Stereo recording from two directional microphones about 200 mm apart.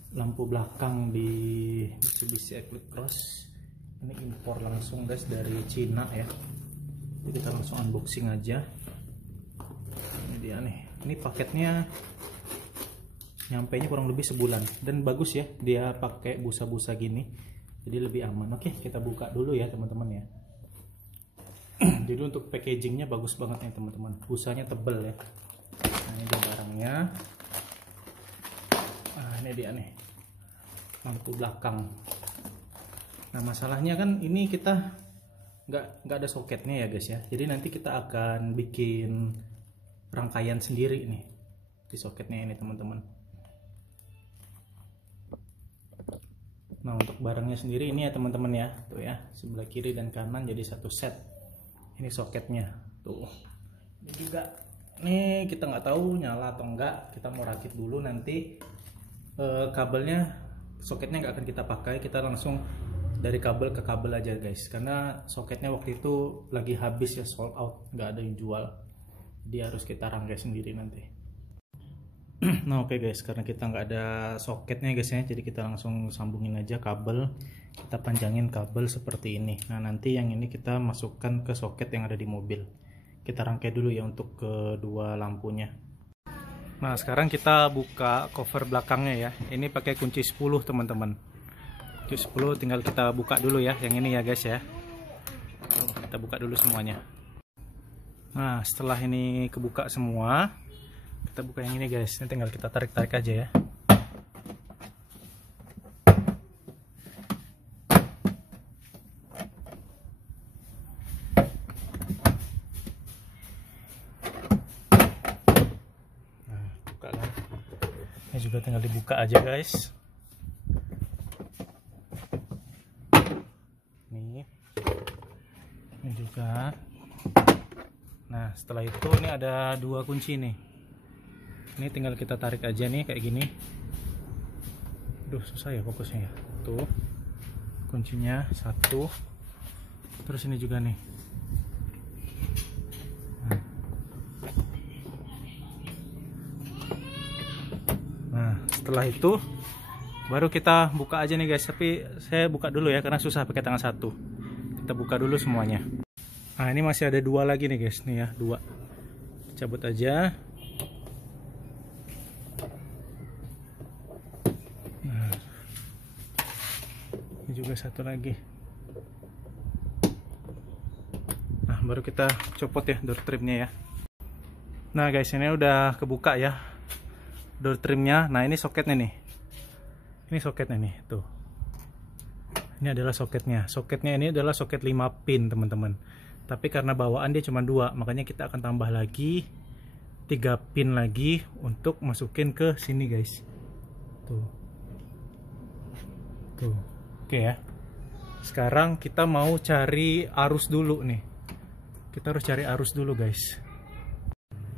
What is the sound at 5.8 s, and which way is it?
Speech, 55° right (ahead or behind).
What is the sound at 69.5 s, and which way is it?
Speech, 45° right (ahead or behind).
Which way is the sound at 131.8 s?
Centre (ahead or behind).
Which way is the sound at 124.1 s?
Centre (ahead or behind).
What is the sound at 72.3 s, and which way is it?
Speech, centre (ahead or behind).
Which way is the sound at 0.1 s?
45° right (ahead or behind).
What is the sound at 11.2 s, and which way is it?
Speech, 55° right (ahead or behind).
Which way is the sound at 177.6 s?
5° right (ahead or behind).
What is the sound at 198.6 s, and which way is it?
Speech, 10° left (ahead or behind).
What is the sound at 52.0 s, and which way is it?
Speech, 50° right (ahead or behind).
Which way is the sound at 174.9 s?
5° right (ahead or behind).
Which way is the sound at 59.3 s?
60° right (ahead or behind).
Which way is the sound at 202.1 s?
20° left (ahead or behind).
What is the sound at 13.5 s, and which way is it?
Speech, 45° right (ahead or behind).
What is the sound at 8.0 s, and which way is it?
Speech, 55° right (ahead or behind).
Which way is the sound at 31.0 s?
45° right (ahead or behind).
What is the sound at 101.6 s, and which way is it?
Speech, 5° left (ahead or behind).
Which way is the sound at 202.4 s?
5° left (ahead or behind).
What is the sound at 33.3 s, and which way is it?
Speech, 55° right (ahead or behind).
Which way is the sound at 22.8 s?
35° right (ahead or behind).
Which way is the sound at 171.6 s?
5° right (ahead or behind).